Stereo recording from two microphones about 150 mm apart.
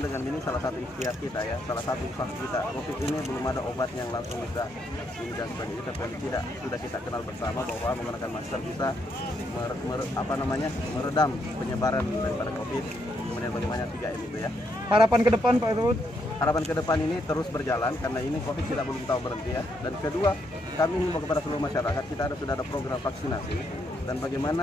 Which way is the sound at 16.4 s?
25° left (ahead or behind).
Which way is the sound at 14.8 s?
20° right (ahead or behind).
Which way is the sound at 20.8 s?
25° left (ahead or behind).